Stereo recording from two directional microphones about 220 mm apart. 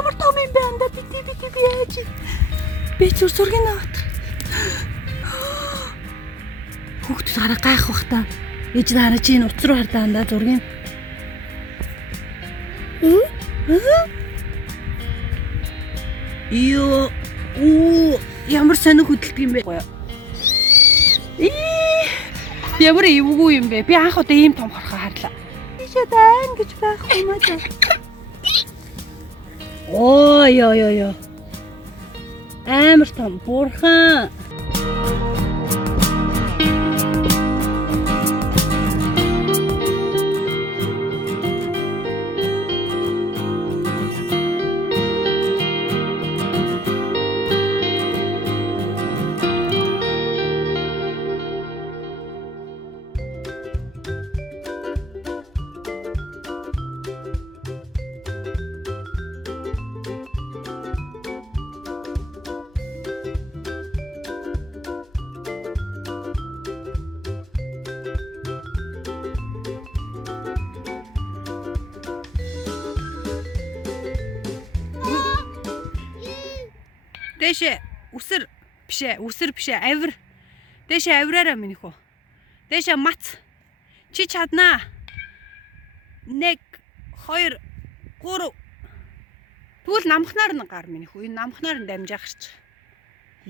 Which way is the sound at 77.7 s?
20° left (ahead or behind).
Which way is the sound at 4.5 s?
10° left (ahead or behind).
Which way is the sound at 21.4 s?
5° right (ahead or behind).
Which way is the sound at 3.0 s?
10° left (ahead or behind).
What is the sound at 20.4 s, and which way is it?
Music, 10° left (ahead or behind).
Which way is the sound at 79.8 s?
25° left (ahead or behind).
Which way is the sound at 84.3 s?
20° left (ahead or behind).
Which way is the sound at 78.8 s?
Centre (ahead or behind).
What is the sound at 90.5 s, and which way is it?
Speech, 20° left (ahead or behind).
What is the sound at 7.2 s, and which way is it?
Speech, 15° left (ahead or behind).